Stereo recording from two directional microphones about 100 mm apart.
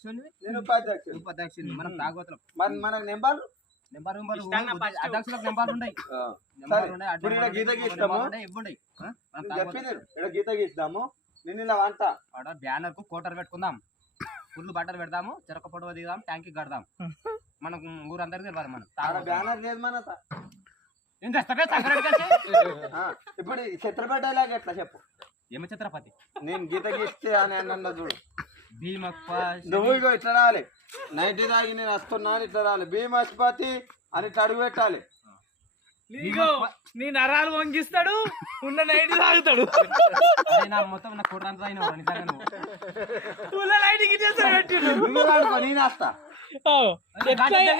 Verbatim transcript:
నేను ఉపాధ్యక్షుడు ఉపాధ్యక్షుడు మనం తాగోతలం మన మన నెంబర్ నెంబర్ నెంబర్ అధ్యక్షులకు నెంబర్ ఉన్నాయి నెంబర్ ఉన్నాయి అడ్డ గీత గీస్తాము ఇవ్వండి మనం చెప్పింది ఇక్కడ గీత గీస్తాము నేను ఇలా వంట ఆడ బ్యానర్ కు కోటర్ పెట్టుకుందాం ఫుల్ బట్టలు పెడదాము చెరక పొడవ దిగుదాం ట్యాంకి కడదాం మనకు ఊరందరికీ తెలియాలి మనం ఆడ బ్యానర్ లేదు మన ఏం చేస్తావే ఇప్పుడు ఛత్రపతి డైలాగ్ ఎట్లా చెప్పు ఏమ ఛత్రపతి నేను గీత గీస్తే అని అన్న చూడు భీమప్ప నువ్వు ఇగో ఇట్లా రావాలి నైట్ దాగి నేను వస్తున్నాను ఇట్లా రావాలి భీమస్పతి అని అడుగు పెట్టాలి నీ నరాలు వంగిస్తాడు ఉన్న నైట్ తాగుతాడు మొత్తం నా కుర్ర అంతా నేను వస్తా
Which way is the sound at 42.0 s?
5° left (ahead or behind).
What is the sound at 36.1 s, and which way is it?
A man's voice, centre (ahead or behind).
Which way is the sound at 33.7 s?
40° right (ahead or behind).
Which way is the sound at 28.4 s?
Centre (ahead or behind).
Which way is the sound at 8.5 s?
15° right (ahead or behind).